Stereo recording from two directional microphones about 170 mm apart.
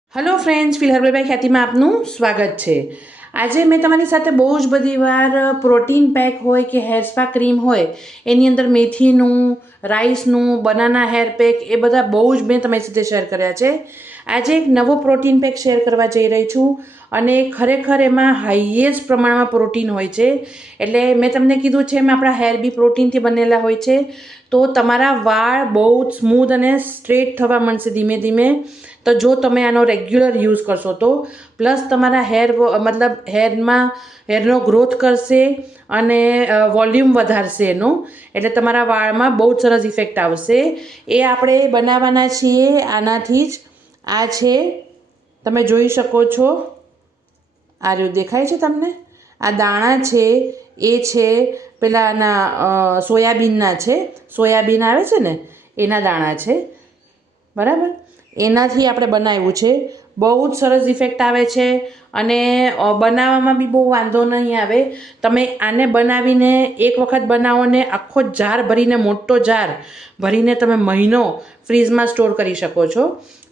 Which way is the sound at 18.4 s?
10° right (ahead or behind).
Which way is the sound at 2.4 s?
10° right (ahead or behind).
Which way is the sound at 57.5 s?
10° right (ahead or behind).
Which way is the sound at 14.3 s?
5° right (ahead or behind).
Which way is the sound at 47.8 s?
15° right (ahead or behind).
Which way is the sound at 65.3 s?
10° right (ahead or behind).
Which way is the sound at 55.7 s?
15° right (ahead or behind).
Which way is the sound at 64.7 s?
5° left (ahead or behind).